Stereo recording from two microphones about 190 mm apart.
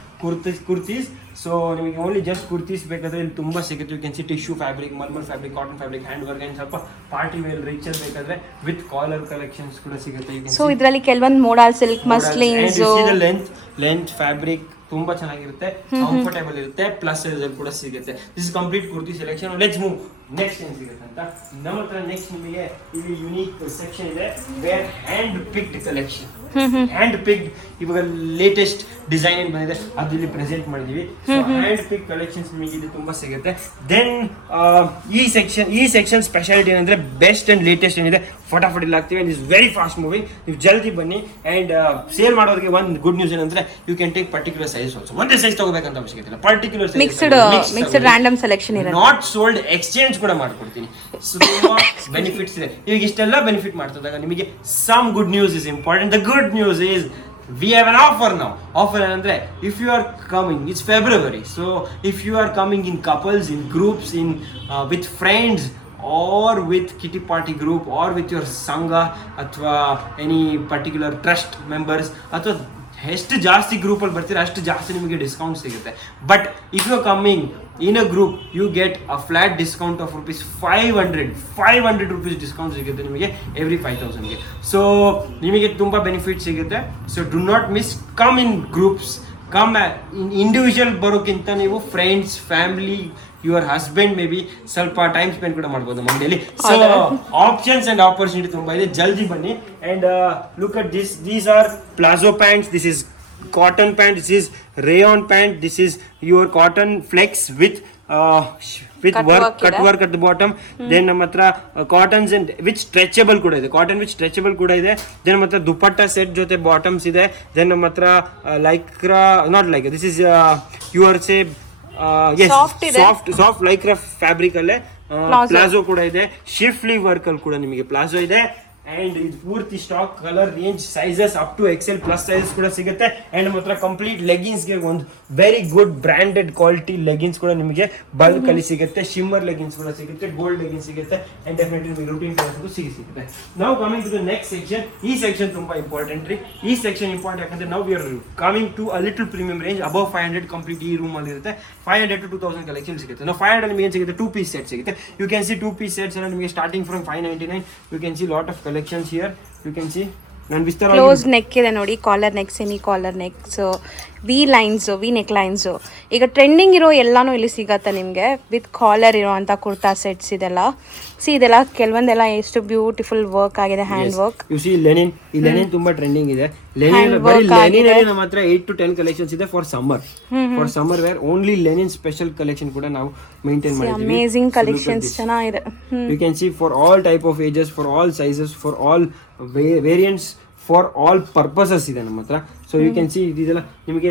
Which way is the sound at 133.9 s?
40° right (ahead or behind).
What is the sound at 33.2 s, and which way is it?
A man's voice, 55° right (ahead or behind).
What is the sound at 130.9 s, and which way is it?
Speech, 60° right (ahead or behind).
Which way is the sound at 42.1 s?
45° right (ahead or behind).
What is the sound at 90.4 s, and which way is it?
Speech, 20° right (ahead or behind).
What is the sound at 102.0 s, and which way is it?
Speech, 50° right (ahead or behind).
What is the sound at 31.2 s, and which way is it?
A woman's voice, 5° right (ahead or behind).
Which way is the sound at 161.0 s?
5° right (ahead or behind).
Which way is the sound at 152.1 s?
15° right (ahead or behind).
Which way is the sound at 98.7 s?
35° right (ahead or behind).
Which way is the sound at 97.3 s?
20° right (ahead or behind).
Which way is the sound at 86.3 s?
20° right (ahead or behind).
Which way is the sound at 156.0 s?
Centre (ahead or behind).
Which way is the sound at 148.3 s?
10° right (ahead or behind).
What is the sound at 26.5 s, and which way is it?
A woman's voice, centre (ahead or behind).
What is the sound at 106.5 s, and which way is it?
Speech, 50° right (ahead or behind).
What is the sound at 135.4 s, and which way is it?
Speech, 55° right (ahead or behind).